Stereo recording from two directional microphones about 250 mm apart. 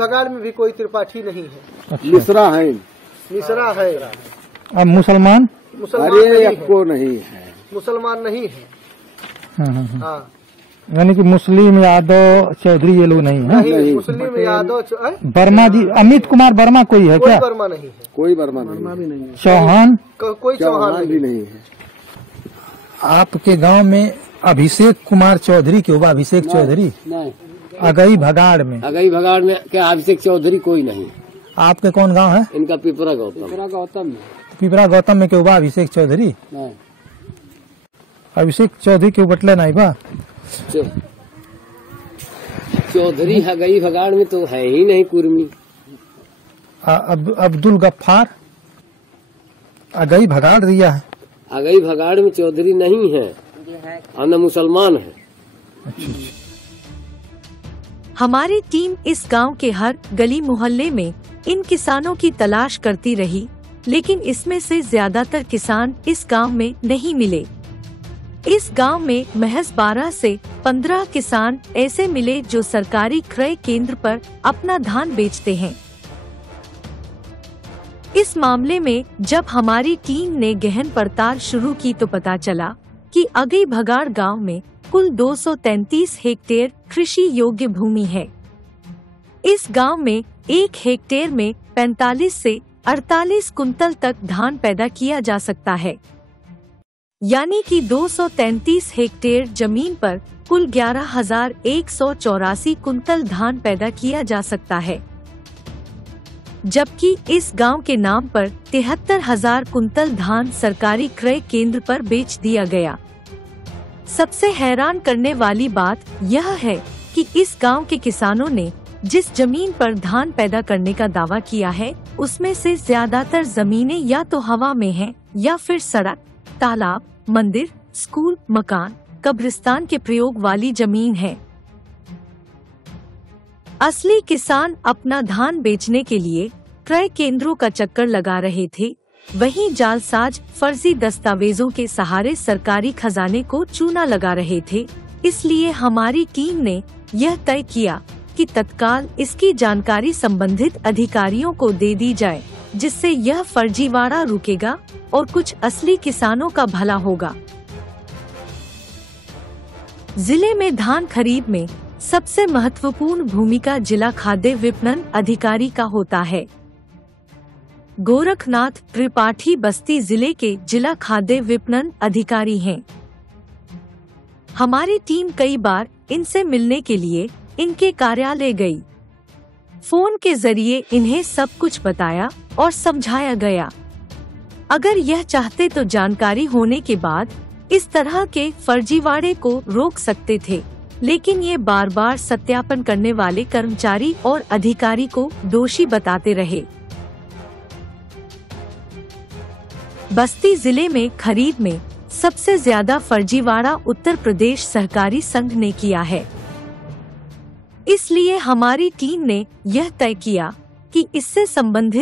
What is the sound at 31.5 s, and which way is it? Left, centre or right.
Speech, right.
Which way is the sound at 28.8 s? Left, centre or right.
Centre.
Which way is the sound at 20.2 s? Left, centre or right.
Centre.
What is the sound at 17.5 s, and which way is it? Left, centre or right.
A man's voice, centre.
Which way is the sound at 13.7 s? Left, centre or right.
Centre.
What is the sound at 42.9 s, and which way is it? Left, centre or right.
A man's voice, right.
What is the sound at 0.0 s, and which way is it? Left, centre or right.
A man's voice, centre.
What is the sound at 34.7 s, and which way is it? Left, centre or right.
Speech, right.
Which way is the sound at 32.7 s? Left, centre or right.
Centre.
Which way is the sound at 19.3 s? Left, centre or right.
Right.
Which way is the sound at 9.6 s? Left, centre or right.
Right.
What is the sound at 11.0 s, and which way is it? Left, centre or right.
A man's voice, right.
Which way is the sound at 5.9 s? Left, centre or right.
Centre.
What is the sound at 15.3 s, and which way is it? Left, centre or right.
A man's voice, right.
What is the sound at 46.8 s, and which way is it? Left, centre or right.
Speech, right.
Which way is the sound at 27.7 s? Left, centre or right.
Right.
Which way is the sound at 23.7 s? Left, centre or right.
Right.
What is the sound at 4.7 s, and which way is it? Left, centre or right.
A man's voice, right.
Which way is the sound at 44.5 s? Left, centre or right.
Right.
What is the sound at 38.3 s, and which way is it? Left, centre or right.
Speech, right.